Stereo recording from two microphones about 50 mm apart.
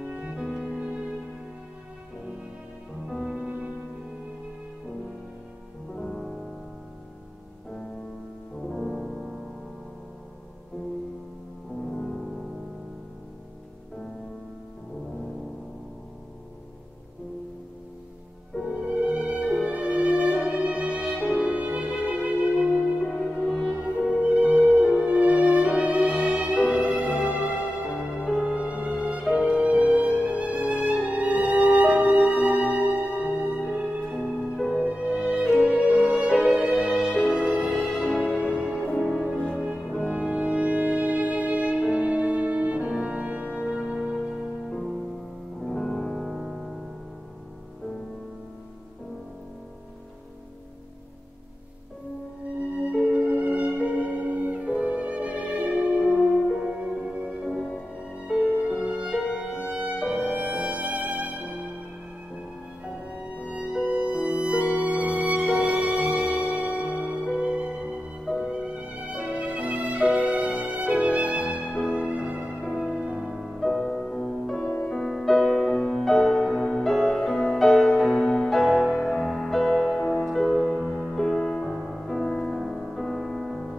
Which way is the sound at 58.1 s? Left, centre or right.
Centre.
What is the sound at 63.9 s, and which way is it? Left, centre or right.
Music, right.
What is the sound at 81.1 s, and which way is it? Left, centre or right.
Music, centre.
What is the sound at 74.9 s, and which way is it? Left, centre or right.
Music, centre.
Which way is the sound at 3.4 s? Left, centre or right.
Right.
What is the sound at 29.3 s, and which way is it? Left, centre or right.
Music, right.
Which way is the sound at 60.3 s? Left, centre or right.
Right.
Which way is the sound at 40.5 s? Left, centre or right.
Right.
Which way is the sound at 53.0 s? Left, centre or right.
Right.